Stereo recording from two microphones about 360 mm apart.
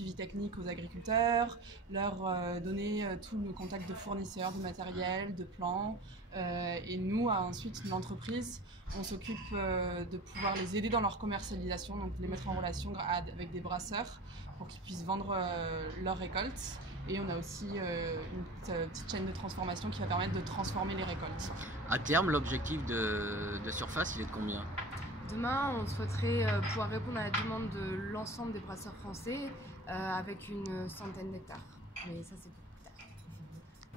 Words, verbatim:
suivi technique aux agriculteurs, leur euh, donner euh, tout le contact de fournisseurs, de matériel, de plans. Euh, et nous, ensuite, l'entreprise, on s'occupe euh, de pouvoir les aider dans leur commercialisation, donc les mettre en relation avec des brasseurs pour qu'ils puissent vendre euh, leurs récoltes. Et on a aussi euh, une petite, euh, petite chaîne de transformation qui va permettre de transformer les récoltes. À terme, l'objectif de, de Surface, il est de combien ? Demain, on souhaiterait euh, pouvoir répondre à la demande de l'ensemble des brasseurs français euh, avec une centaine d'hectares. Mais ça, c'est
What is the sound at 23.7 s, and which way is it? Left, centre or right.
Speech, right.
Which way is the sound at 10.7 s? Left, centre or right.
Centre.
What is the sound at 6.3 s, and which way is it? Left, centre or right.
Speech, centre.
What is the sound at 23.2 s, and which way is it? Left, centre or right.
Speech, right.